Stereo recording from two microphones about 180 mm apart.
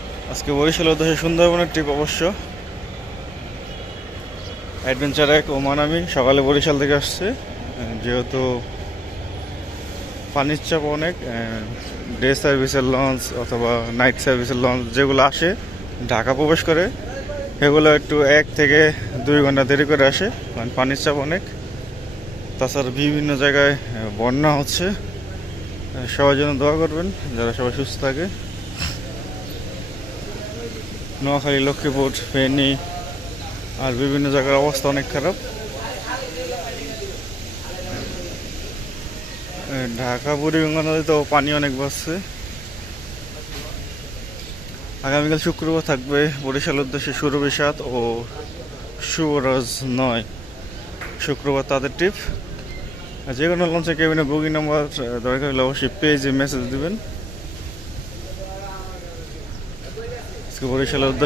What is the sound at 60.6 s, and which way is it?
Speech, 20° left (ahead or behind).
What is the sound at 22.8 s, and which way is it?
Speech, 10° right (ahead or behind).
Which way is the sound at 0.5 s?
10° left (ahead or behind).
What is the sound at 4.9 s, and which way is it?
Speech, 10° left (ahead or behind).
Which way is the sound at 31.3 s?
25° left (ahead or behind).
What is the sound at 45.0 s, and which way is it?
Speech, 20° left (ahead or behind).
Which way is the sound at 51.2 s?
10° left (ahead or behind).